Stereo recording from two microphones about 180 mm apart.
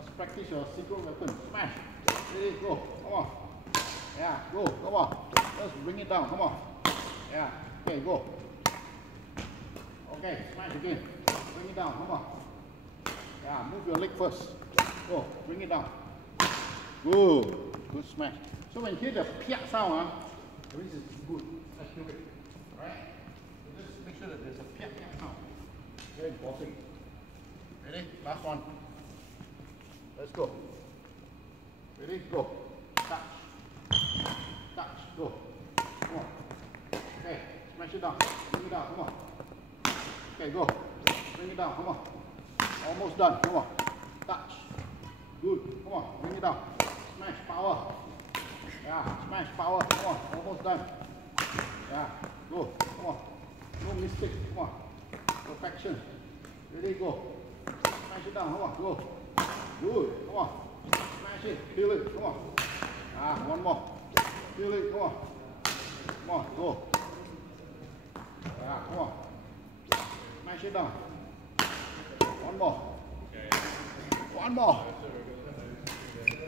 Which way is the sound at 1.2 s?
25° left (ahead or behind).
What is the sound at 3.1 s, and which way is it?
Speech, 40° left (ahead or behind).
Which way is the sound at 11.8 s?
30° left (ahead or behind).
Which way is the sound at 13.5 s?
35° left (ahead or behind).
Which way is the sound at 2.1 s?
15° left (ahead or behind).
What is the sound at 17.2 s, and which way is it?
Speech, 40° left (ahead or behind).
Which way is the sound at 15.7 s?
45° left (ahead or behind).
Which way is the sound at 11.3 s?
15° left (ahead or behind).